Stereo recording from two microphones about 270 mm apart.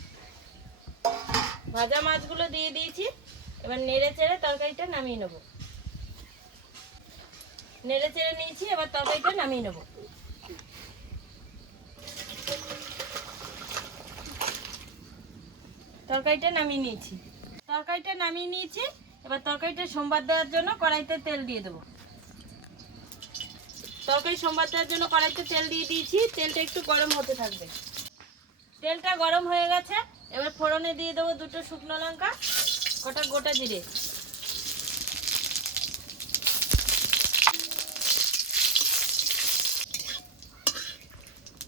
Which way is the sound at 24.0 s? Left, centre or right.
Right.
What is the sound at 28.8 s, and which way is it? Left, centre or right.
Speech, centre.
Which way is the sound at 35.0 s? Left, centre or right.
Centre.